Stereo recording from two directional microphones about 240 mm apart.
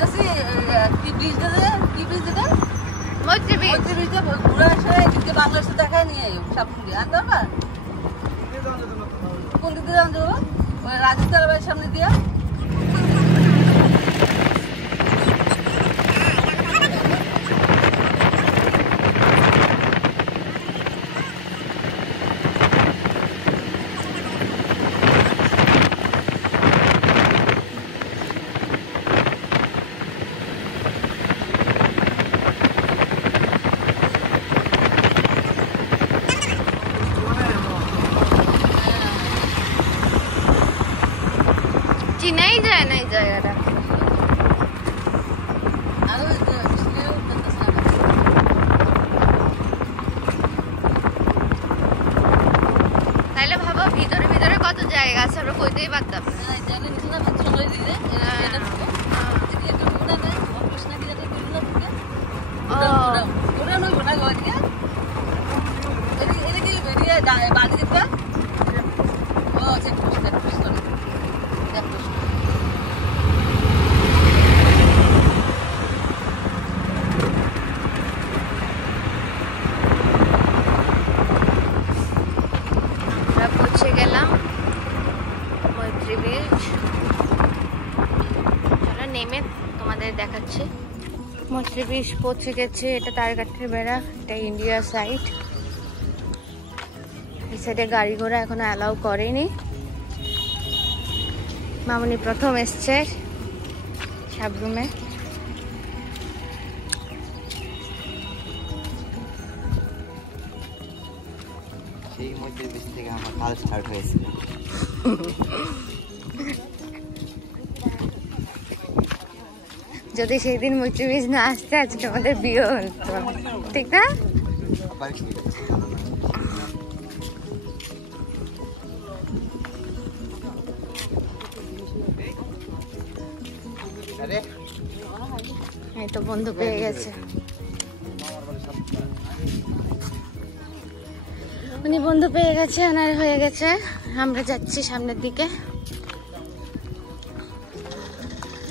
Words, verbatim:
কি ব্রিজ দিতে কি ব্রিজ দিতে মৈত্রী ব্রিজ মৈত্রী ব্রিজে ঘুরে এসে এদিকে বাংলাদেশে দেখায় নিয়ে সামনে আর দরকার কোন দিকে যান যাবো ওই রাজস্থানের বাড়ির সামনে দিয়া नहीं जाए नहीं जाएगा তাহলে ভাবো ভিতরে ভিতরে কত জায়গা আছে আমরা কইতেই পারতাম না জানেন না ভিতরে লই দিলে এটা এটা পুরো না কৃষ্ণ কি যেটা দিল না পুরো ও পুরো না গোটা গড়িয়া এটা এটা কি বেরিয়ে বাড়ি দিতা ও চেক চেক কৃষ্ণ দেখাচ্ছি মৈত্রী ব্রিজ পৌঁছে গেছে এটা তারকাঠের বেড়া এটা ইন্ডিয়া সাইড এই সাইডে গাড়ি ঘোড়া এখনো অ্যালাউ করেনি মামনি প্রথম এসছে সাবরুমে সেই মৈত্রী ব্রিজ থেকে আমার কাল স্টার্ট হয়েছে যদি সেই দিন মৈত্রী ব্রিজ না আসতে আজকে আমাদের বিয়ে হতো ঠিক না এই তো বন্ধু পেয়ে গেছে উনি বন্ধু পেয়ে গেছে ওনার হয়ে গেছে আমরা যাচ্ছি সামনের দিকে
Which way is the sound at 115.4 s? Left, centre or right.
Centre.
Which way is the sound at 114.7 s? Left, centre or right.
Centre.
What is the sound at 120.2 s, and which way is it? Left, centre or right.
Speech, centre.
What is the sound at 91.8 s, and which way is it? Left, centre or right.
Speech, centre.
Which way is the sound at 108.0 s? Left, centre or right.
Left.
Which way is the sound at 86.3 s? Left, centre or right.
Centre.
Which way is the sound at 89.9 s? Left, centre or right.
Centre.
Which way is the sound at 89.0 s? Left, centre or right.
Centre.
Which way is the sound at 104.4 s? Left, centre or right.
Centre.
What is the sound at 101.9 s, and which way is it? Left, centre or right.
Speech, centre.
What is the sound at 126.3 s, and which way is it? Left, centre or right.
Music, centre.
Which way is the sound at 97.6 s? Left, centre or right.
Centre.